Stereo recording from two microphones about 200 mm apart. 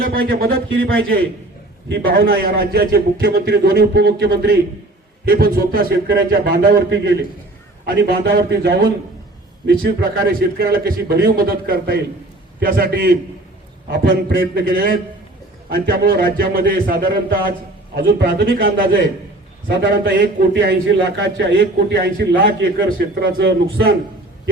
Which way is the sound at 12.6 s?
50° right (ahead or behind).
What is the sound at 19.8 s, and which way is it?
A man's voice, 60° right (ahead or behind).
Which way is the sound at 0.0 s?
45° right (ahead or behind).